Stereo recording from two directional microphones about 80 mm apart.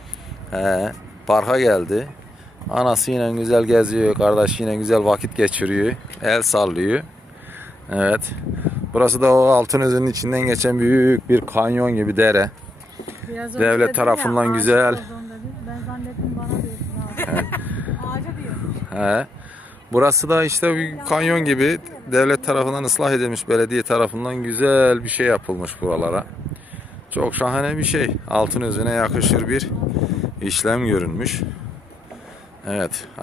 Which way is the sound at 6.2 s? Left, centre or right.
Centre.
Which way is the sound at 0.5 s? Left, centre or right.
Centre.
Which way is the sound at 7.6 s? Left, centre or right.
Centre.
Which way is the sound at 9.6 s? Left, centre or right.
Right.